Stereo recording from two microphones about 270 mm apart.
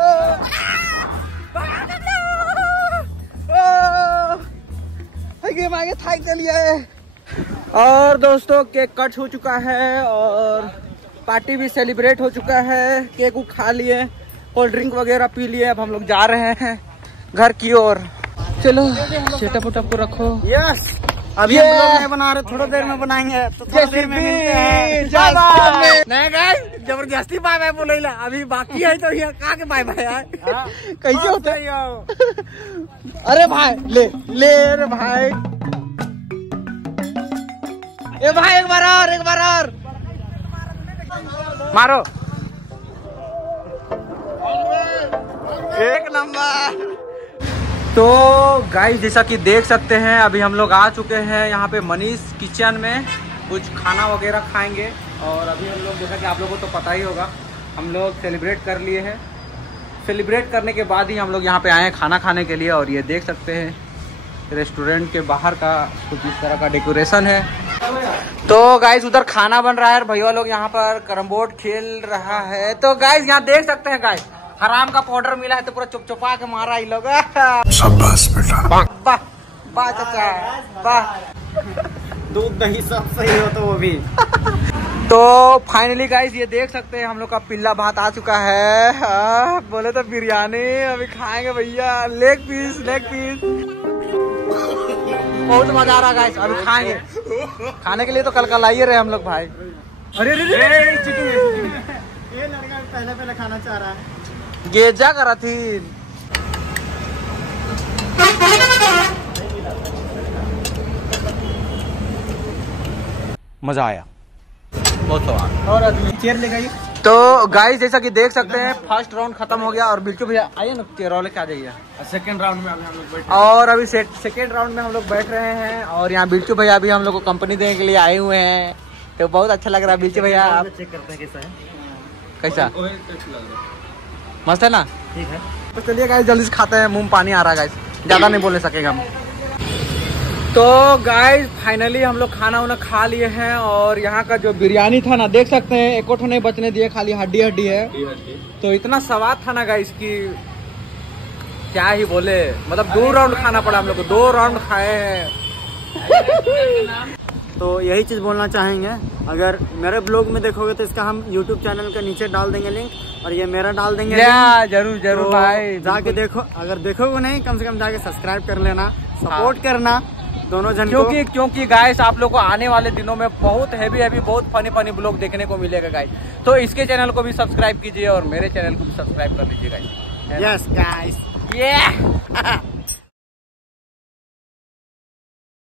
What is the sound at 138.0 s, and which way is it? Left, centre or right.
A man's voice, centre.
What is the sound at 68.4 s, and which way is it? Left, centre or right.
Speech, centre.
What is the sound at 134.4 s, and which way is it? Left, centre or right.
A man's voice, right.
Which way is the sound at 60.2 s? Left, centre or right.
Centre.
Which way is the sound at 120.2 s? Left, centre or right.
Centre.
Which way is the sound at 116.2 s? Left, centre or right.
Centre.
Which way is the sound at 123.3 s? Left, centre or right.
Centre.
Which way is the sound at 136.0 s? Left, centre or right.
Centre.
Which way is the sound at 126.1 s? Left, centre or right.
Centre.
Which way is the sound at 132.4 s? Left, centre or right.
Centre.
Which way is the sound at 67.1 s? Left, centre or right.
Centre.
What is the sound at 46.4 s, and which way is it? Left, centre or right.
Music, centre.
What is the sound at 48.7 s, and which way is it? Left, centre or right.
Speech, centre.